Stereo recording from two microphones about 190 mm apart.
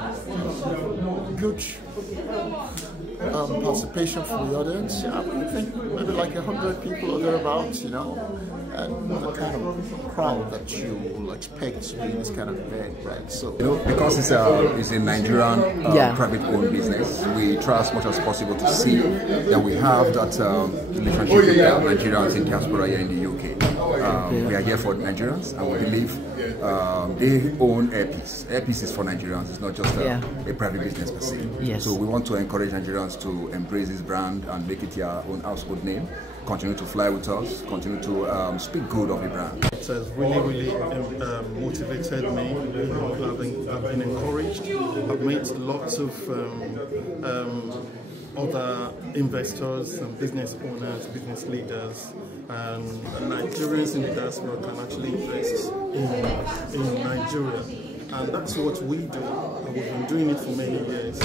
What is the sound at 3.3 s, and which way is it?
Speech, 10° right (ahead or behind).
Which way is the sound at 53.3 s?
15° right (ahead or behind).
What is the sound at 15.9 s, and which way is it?
A woman's voice, 10° left (ahead or behind).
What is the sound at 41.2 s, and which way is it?
A man's voice, centre (ahead or behind).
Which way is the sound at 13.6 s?
15° right (ahead or behind).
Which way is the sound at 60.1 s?
20° right (ahead or behind).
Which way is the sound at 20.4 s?
15° right (ahead or behind).